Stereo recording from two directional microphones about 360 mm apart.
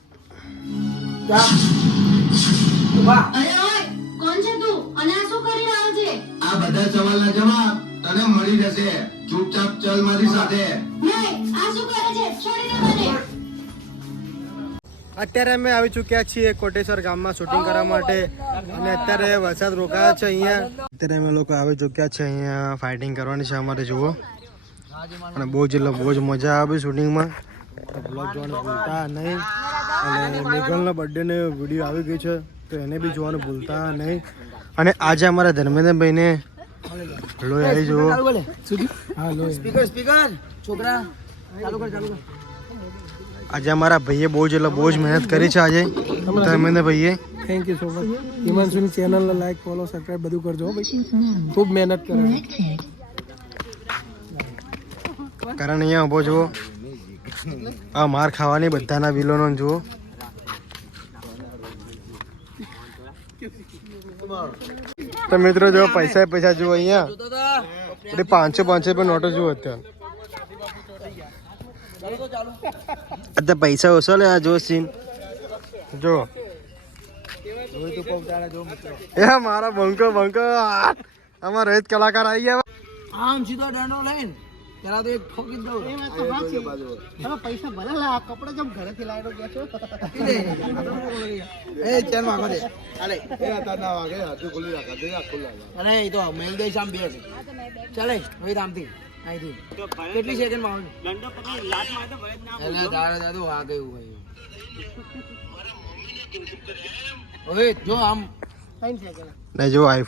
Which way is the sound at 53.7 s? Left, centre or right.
Centre.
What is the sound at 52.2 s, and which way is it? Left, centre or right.
A woman's voice, right.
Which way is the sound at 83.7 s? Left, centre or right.
Left.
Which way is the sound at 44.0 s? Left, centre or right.
Centre.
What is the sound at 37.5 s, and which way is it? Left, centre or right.
Speech, centre.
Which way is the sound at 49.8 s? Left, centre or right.
Centre.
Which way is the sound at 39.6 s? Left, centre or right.
Left.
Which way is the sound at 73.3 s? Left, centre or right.
Centre.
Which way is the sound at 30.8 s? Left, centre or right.
Left.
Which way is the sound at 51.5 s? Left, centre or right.
Centre.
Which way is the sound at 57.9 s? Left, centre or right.
Centre.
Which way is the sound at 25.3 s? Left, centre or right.
Centre.